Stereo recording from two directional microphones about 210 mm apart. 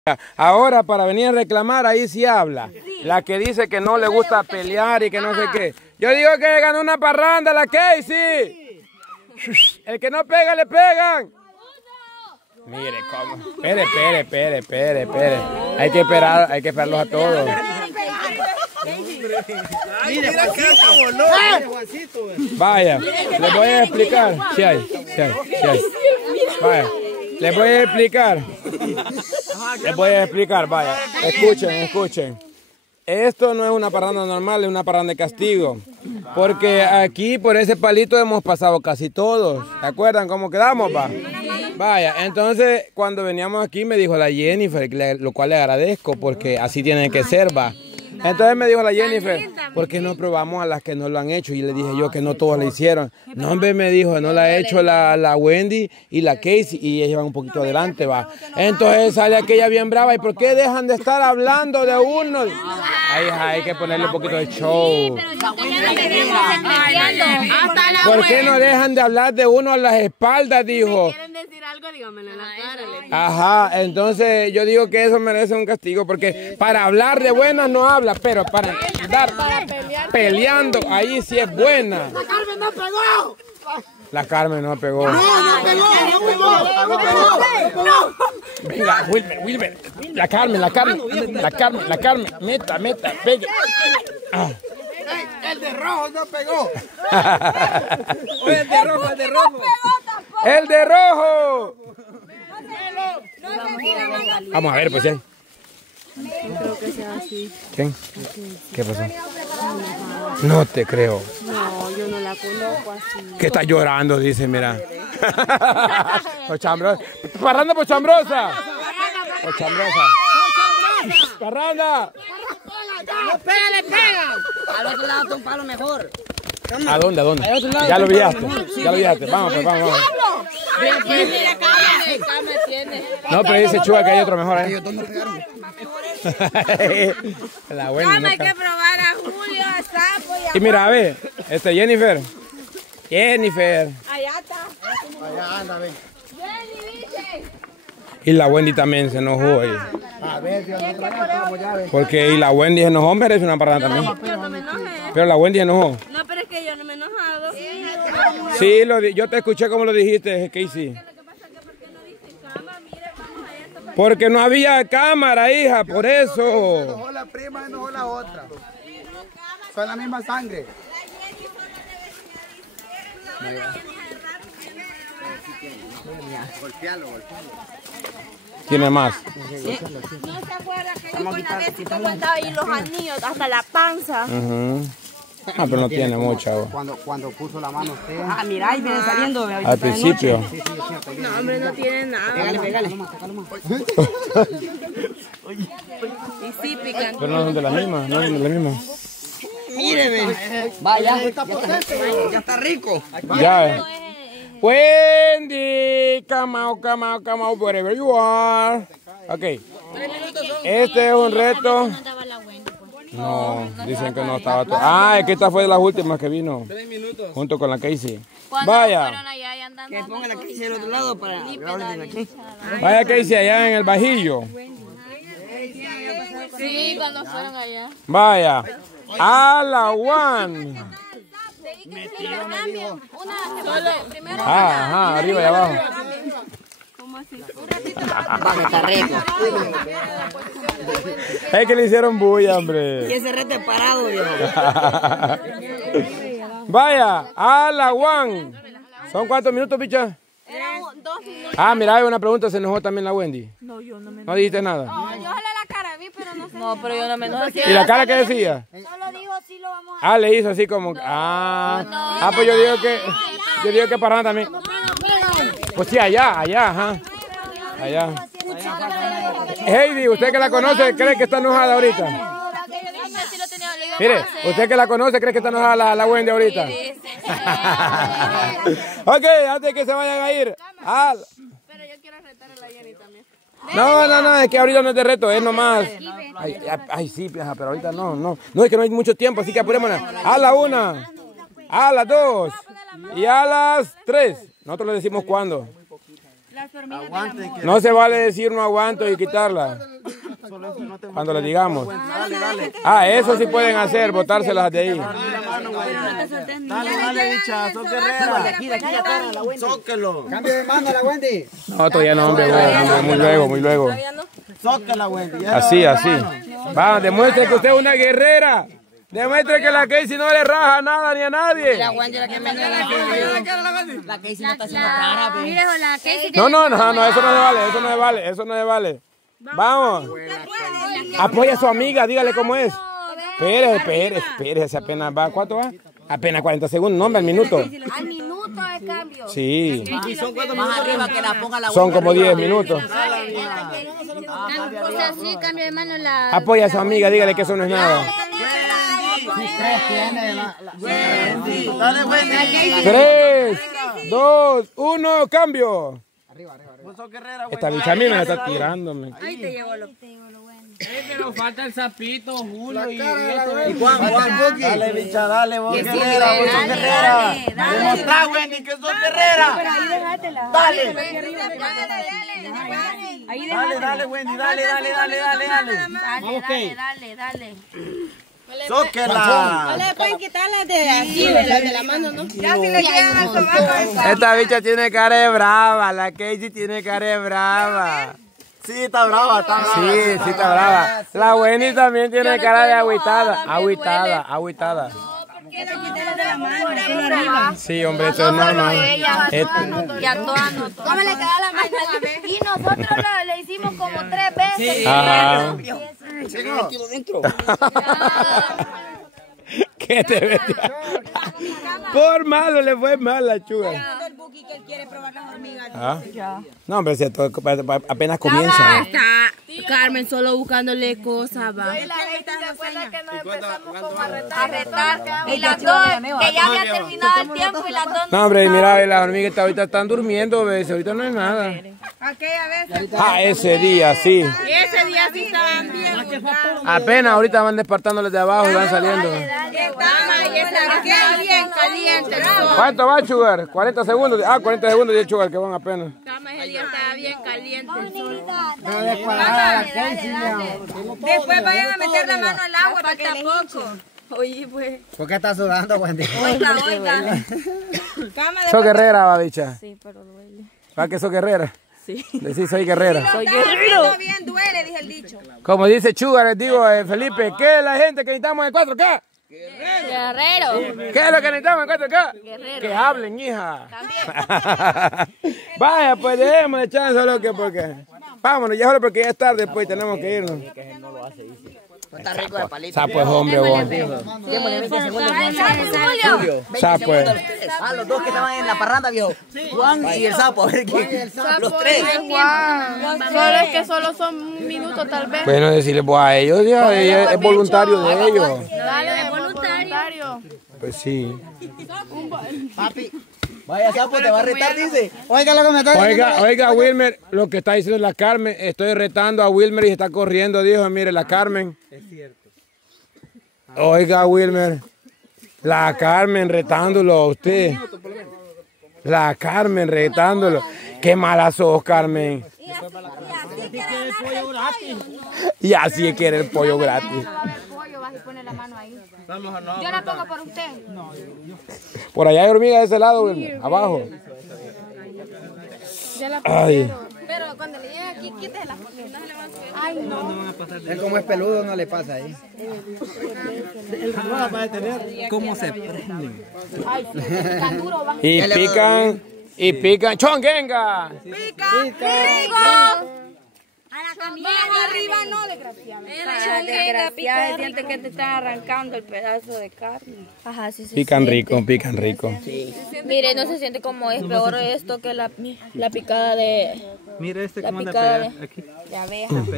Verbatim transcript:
Ahora para venir a reclamar, ahí sí habla. Sí. La que dice que no le gusta pelear y que no sé qué. Yo digo que ganó una parranda la Casey. Sí. El que no pega, le pegan. Mire cómo. Espere, espere, espere, espere, espere. Hay que esperar, hay que esperarlos a todos. Vaya, les voy a explicar. Si hay, si hay, si hay. Vaya, les voy a explicar. Les voy a explicar, vaya. Escuchen, escuchen. Esto no es una parranda normal, es una parranda de castigo. Porque aquí por ese palito hemos pasado casi todos. ¿Se acuerdan cómo quedamos, va? Vaya, entonces cuando veníamos aquí me dijo la Jennifer, lo cual le agradezco porque así tienen que ser, va. Entonces me dijo la Jennifer, ¿por qué no probamos a las que no lo han hecho? Y le dije yo que no todos lo hicieron. No, hombre, me dijo, no la ha hecho la, la Wendy y la Casey, y ellas van un poquito adelante, va. Entonces sale aquella bien brava, ¿y por qué dejan de estar hablando de uno? Ahí hay que ponerle un poquito de show. ¿Por qué no dejan de hablar de uno a las espaldas? Dijo. Algo, dígamelo en la cara. Ajá, entonces yo digo que eso merece un castigo porque para hablar de buenas no habla, pero para andar peleando, ahí sí es buena. La Carmen no pegó. La Carmen no pegó. No, no pegó, no pegó, no pegó. No. Venga, Wilmer, Wilmer. La Carmen, la Carmen, la Carmen, la Carmen. Meta, meta, pegue. Ah. El de rojo no pegó. El de rojo, el de rojo. ¡El de rojo! Vamos a ver, pues, ¿quién? Creo que sea así. ¿Quién? ¿Qué pasó? No te creo. No, yo no la conozco así. ¿Qué está llorando? Dice, mira. Pochambrosa. Parranda pochambrosa. Pochambrosa. Parranda. ¡No pega, le pegan! Al otro lado está un palo mejor. ¿A dónde? ¿A dónde? Ya lo viaste, ya lo viaste. Vamos, pues, vamos, vamos. No, pero dice Chuga que hay otro mejor, ¿eh? La buena. No hay que probar a Julio, a Sapo y a... Y mira, a ver, este Jennifer. Jennifer. Allá está. Allá anda, ven. Y la Wendy también se enojó ahí. A ver, Dios, porque y la Wendy se enojó, merece una parranda también. Yo no me enojé. Pero la Wendy se enojó. No, pero es que yo no me he enojado. Sí, lo di yo te escuché como lo dijiste, Casey. Porque no había cámara, hija, por eso. Se enojó la prima, se enojó la otra. Son la misma sangre. Golpealo, golpealo. ¿Tiene más? ¿Sí? No se acuerda que yo con la vez como estaba ahí los anillos, hasta la panza. Uh-huh. Ah, pero no tiene mucha. Cuando, cuando puso la mano usted. Ah, mira, ahí viene saliendo. Al principio. Sí, sí, sí, no, hombre, no tiene nada. Pégale, pégale. Y sí, picante. Pero no son de la misma, no son de la misma. Míreme. Vaya, ya está rico. Ya. Wendy, come out, come out, come out, wherever you are. Ok. Este es un reto. No, dicen que no estaba todo. Ah, es que esta fue de las últimas que vino. Tres minutos. Junto con la Casey. Vaya. Que pongan la Casey del otro lado para... Vaya Casey allá en el bajillo. Sí, cuando fueron allá. Vaya. A la one. Metido, me dijo. Ah, ajá, arriba y abajo. ¿Cómo así? Está rico. Es que le hicieron bulla, hombre. Y ese reto es parado, viejo. Vaya, a la one. ¿Son cuántos minutos, picha? Dos minutos. Ah, mira, hay una pregunta, ¿se enojó también la Wendy? No, yo no me enojé. ¿No dijiste nada? No, yo jalé la cara, vi, pero no sé. No, pero yo no me enojé. ¿Y la cara qué decía? Solo dijo, sí lo vamos a... Ah, le hizo así como... Ah, ah, pues yo digo que... Yo digo que parranda también. Pues sí, allá, allá, ajá. Allá. Heidi, usted que la conoce, ¿cree que está enojada ahorita? Mire, usted que la conoce, ¿cree que está enojada la, la Wendy ahorita? Ok, antes que se vayan a ir. Ah. Pero yo quiero retar a la Jenny también. No, no, no, es que ahorita no es de reto, es nomás. Ay, ay sí, pero ahorita no, no. No, es que no hay mucho tiempo, así que apurémonos. A la una, a las dos y a las tres. Nosotros le decimos cuándo. No se vale decir no aguanto y quitarla. Cuando le digamos. Ah, eso sí pueden hacer, botárselas de ahí. Dale, dale, bicha, sos guerrera. Zóquelo. Cambio de mano a la Wendy. No, todavía no, hombre, hombre, muy luego, muy luego. Zóquela, Wendy. Así, así. Va, demuestre que usted es una guerrera. Demuestre que la Casey no le raja nada ni a nadie. La Wendy la que me anda la Casey no está haciendo cara. No, no, no, no, eso no se vale, eso no se vale, eso no se vale. Vamos. Apoya a su amiga, dígale cómo es. Espérese, espérese, espérese, apenas va. ¿Cuánto va? Apenas cuarenta segundos, no, hombre, al minuto. Al minuto de cambio. Sí. ¿Y son cuántos más arriba que la ponga la Son como diez minutos. O sea, sí, cambio de mano la... Apoya a su amiga, dígale que eso no es nada. Tres, dos, uno, cambio. Arriba, arriba, arriba. Esta bicha a mí me está tirándome. Ahí te llevo lo pero falta el sapito, Julio y Juan, Juan, dale, bicha, dale, vos guerrera, vos sos guerrera. Demostrá, Wendy, que sos guerrera. Dale. Dale, dale, Wendy, dale, dale, dale, dale, dale. Vamos, dale, dale, dale. ¡Zóquela! No le pueden quitar las de aquí, las de la mano, ¿no? Ya si le llegan al sobaco. Esta bicha tiene cara de brava, la Casey tiene cara de brava. Sí, está brava, está brava. Sí, sí está brava. La Wendy también tiene cara de agüitada, agüitada, agüitada. Sí, hombre, esto es normal. Y a todas no. ¿Cómo le queda la mano? Y nosotros le hicimos como tres veces. Ajá. Se me metió dentro. ¿Qué te metió? Por malo le fue mal la chuga. Que él quiere probar las hormigas. ¿Ah? No, hombre, si todo, apenas comienza. Está Carmen solo buscándole cosas, va. Y la gente se acuerda que nos empezamos como a retar, a retar. Y las dos, que ya había terminado el tiempo y las dos. No, hombre, mira, las hormigas ahorita están durmiendo, ves, ahorita no es nada. Aquella vez. Ah, ese día, sí. Ese día sí estaban bien. Apenas ahorita van despertándoles de abajo y van saliendo. Estaban bien calientes. ¿Cuánto va, Sugar? cuarenta segundos. Ah, cuarenta segundos de Sugar, que van apenas. Ese día estaba bien caliente. Después vayan a meter la mano al agua para que poco. Oye, pues. ¿Por qué estás sudando, Wendy? Oiga, oiga. ¿Sos guerrera, babicha? Sí, pero duele. ¿Para qué sos guerrera? Sí. Decís, soy guerrera. Soy guerrero. Bien duele, dije el dicho. Como dice Sugar, les digo, eh, Felipe, ¿qué es la gente que necesitamos en cuatro K? Guerrero. Guerrero. ¿Qué es lo que necesitamos en cuatro K? Guerrero. Que hablen, hija. También. Vaya, pues dejemos de chance solo que porque. Vámonos, ya ahora porque ya es tarde, pues tenemos que irnos. Está rico de palito. Sapo es hombre, vos. Sapo es. Ah, los dos que estaban en la parranda, viejo. Juan y el sapo. A ver qué. Los tres. Solo es que solo son un minuto, tal vez. Bueno, decirles pues a ellos, ya, es voluntario de ellos. Dale, es voluntario. Pues sí. Papi. Vaya, sapo, te va a retar, dice. Oiga lo que me está diciendo. Oiga, oiga, Wilmer, lo que está diciendo la Carmen, estoy retando a Wilmer y se está corriendo, dijo, mire, la Carmen. Es cierto. Oiga, Wilmer, la Carmen retándolo a usted. La Carmen retándolo. Qué mala sos, Carmen. Y así quiere el pollo gratis. La mano ahí. Vamos, no, yo la pongo por usted. No, yo. Por allá hay hormigas de ese lado, Wilmer, abajo. Ya la Ay. Pero cuando le llegue aquí, quítela porque no se le van a subir. Ay, no. No, no van a pasar. Él como es peludo, no le pasa ahí. Él no va a detener. ¿Cómo se prenden? Ay, sí, tan duro. Y pican, y pican. ¡Chongenga! ¡Pica! ¡Pica! A la camilla arriba no, desgraciadamente. Pica, siente que te están arrancando el pedazo de carne. Ajá, sí, sí. Pican rico, pican rico. Sí. Mire, no se siente como es peor esto que la, la picada de... Mire este que manda a pegar aquí. De abeja.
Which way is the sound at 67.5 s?
50° right (ahead or behind).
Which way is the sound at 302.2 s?
15° right (ahead or behind).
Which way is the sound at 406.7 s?
45° left (ahead or behind).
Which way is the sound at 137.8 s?
50° left (ahead or behind).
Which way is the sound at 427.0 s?
Centre (ahead or behind).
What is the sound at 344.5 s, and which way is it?
Speech, 45° right (ahead or behind).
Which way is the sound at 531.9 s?
25° left (ahead or behind).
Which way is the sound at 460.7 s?
10° right (ahead or behind).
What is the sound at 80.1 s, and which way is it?
Speech, 40° left (ahead or behind).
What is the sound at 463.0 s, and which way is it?
Speech, 35° left (ahead or behind).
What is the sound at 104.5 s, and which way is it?
Speech, 40° left (ahead or behind).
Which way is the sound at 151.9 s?
35° left (ahead or behind).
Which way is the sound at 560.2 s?
45° left (ahead or behind).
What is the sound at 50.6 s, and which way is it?
A man's voice, 15° left (ahead or behind).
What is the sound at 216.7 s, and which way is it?
Speech, 50° left (ahead or behind).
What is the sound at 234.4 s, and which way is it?
Speech, 20° left (ahead or behind).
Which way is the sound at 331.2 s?
15° left (ahead or behind).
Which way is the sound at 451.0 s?
50° left (ahead or behind).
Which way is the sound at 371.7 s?
50° left (ahead or behind).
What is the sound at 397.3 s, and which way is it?
Speech, 5° left (ahead or behind).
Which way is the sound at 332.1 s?
15° left (ahead or behind).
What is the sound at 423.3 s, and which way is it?
Speech, 60° left (ahead or behind).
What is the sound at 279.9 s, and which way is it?
Speech, 35° left (ahead or behind).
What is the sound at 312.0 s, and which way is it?
A man's voice, 25° right (ahead or behind).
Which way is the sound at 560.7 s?
30° left (ahead or behind).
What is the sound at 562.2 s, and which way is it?
Speech, 50° left (ahead or behind).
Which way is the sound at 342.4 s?
30° left (ahead or behind).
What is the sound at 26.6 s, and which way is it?
A man's voice, 25° left (ahead or behind).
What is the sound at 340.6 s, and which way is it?
A man's voice, centre (ahead or behind).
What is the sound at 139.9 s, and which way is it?
Children playing, 40° left (ahead or behind).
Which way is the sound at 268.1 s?
15° right (ahead or behind).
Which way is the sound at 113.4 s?
50° left (ahead or behind).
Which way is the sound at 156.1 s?
35° right (ahead or behind).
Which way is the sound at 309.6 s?
60° left (ahead or behind).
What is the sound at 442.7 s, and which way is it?
Speech, 20° left (ahead or behind).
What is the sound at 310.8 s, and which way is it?
Speech, 30° left (ahead or behind).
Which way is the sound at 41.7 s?
30° left (ahead or behind).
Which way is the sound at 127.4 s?
25° left (ahead or behind).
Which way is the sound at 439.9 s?
45° right (ahead or behind).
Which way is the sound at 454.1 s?
60° left (ahead or behind).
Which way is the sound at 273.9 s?
10° left (ahead or behind).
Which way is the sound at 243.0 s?
40° right (ahead or behind).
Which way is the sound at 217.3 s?
30° left (ahead or behind).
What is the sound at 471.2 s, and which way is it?
Speech, 5° right (ahead or behind).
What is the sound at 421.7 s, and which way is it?
Speech, 15° left (ahead or behind).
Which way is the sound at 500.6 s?
10° left (ahead or behind).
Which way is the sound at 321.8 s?
60° left (ahead or behind).